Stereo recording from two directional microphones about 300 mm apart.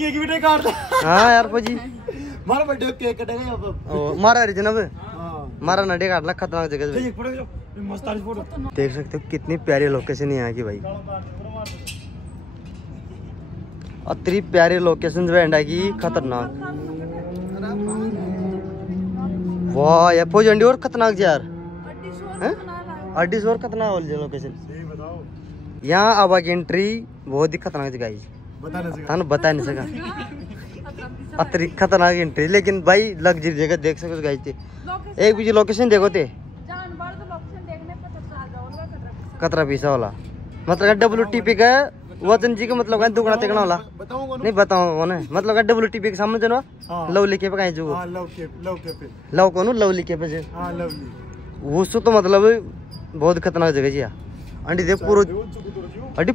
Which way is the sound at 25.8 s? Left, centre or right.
Centre.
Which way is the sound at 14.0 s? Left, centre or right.
Centre.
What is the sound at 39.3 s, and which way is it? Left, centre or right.
Speech, centre.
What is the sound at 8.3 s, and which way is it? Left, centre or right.
Speech, centre.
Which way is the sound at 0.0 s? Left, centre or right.
Centre.